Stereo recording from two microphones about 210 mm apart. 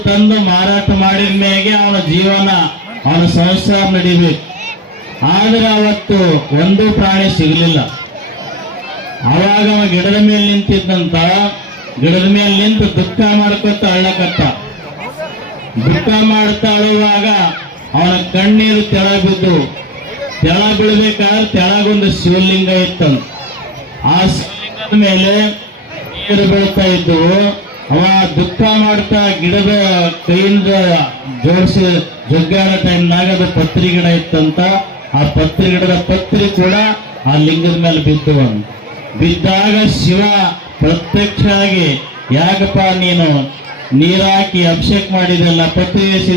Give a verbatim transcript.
ತಂದು ಮಾರಾಟ ಮಾಡಿದ ಮೇಲೆ ಅವನ ಜೀವನ ಅವನ ಸಂಸಾರ ನಡಿಬೇಕು. ಆದ್ರೆ ಅವತ್ತು ಒಂದು ಪ್ರಾಣಿ ಸಿಗಲಿಲ್ಲ. ಅವಾಗ ಅವ ಗಿಡದ ಮೇಲೆ ನಿಂತಿದ್ದಂತ ಗಿಡದ ಮೇಲೆ ನಿಂತು ದುಃಖ ಮಾಡ್ಕೊತ ಅಳ್ಳಕತ್ತ. ದುಃಖ ಮಾಡ್ತಾ ಅಳುವಾಗ ಅವನ ಕಣ್ಣೀರು ತೆಳ ಬಿದ್ದು, ತೆಳ ಬೀಳ್ಬೇಕಾದ್ರೆ ತೆಳಗೊಂದು ಶಿವಲಿಂಗ ಇತ್ತಂತ. ಆ ಶಿವಲಿಂಗದ ಮೇಲೆ ನೀರು ಬೀಳ್ತಾ ಇದ್ದವು. ಅವ ದುಃಖ ಮಾಡ್ತಾ ಗಿಡದ ಕೈಯಿಂದ ಜೋಡಿಸಿ ಜಗ್ಗಾಡ ಟೈಮ್ನಾಗ ಅದು ಪತ್ರಿ ಗಿಡ ಇತ್ತಂತ. ಆ ಪತ್ರಿ ಗಿಡದ ಪತ್ರಿ ಕೂಡ ಆ ಲಿಂಗದ ಮೇಲೆ ಬಿದ್ದು ಬಿದ್ದಾಗ ಶಿವ ಪ್ರತ್ಯಕ್ಷ ಆಗಿ ಯಾಕಪ್ಪ ನೀನು ನೀರಾಕಿ ಅಭಿಷೇಕ ಮಾಡಿದೆಲ್ಲ ಪತ್ರಿ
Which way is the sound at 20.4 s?
50° right (ahead or behind).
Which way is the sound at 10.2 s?
50° right (ahead or behind).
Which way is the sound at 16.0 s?
50° right (ahead or behind).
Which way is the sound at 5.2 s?
55° right (ahead or behind).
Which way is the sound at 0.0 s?
50° right (ahead or behind).